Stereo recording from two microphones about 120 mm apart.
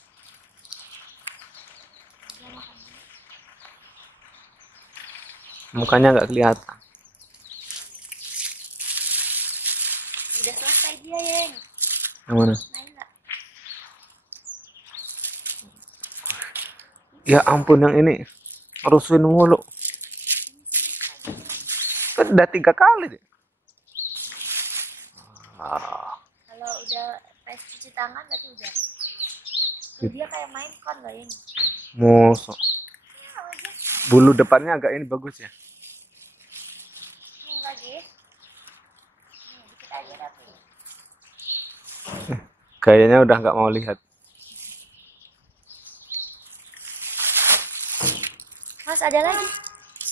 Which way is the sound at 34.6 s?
5° right (ahead or behind).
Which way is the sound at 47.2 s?
20° right (ahead or behind).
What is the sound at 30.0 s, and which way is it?
Speech, 20° right (ahead or behind).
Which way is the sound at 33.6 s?
20° right (ahead or behind).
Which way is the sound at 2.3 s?
5° right (ahead or behind).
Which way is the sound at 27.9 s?
20° right (ahead or behind).